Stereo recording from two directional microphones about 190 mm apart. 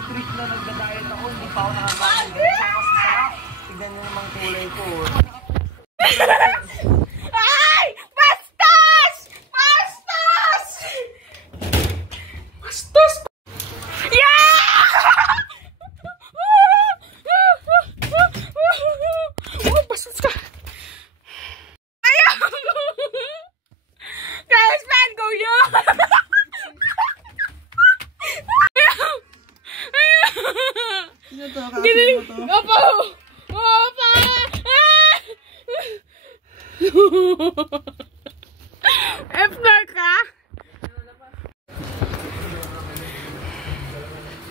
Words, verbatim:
Trip na nagda-diet ako, hindi pa ako nakakain. Tsaka sa sarap. Tignan nyo namang kulay ko. Ay! Bastos! Bastos! Bastos! Yeah! Oh, bastos ka! Ayaw! Guys, man, go yun! Gini, apa? Apa? F ka?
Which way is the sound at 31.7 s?
15° right (ahead or behind).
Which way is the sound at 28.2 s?
5° right (ahead or behind).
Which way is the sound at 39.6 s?
30° left (ahead or behind).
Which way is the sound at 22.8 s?
20° left (ahead or behind).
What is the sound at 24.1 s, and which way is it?
Whimper, 15° right (ahead or behind).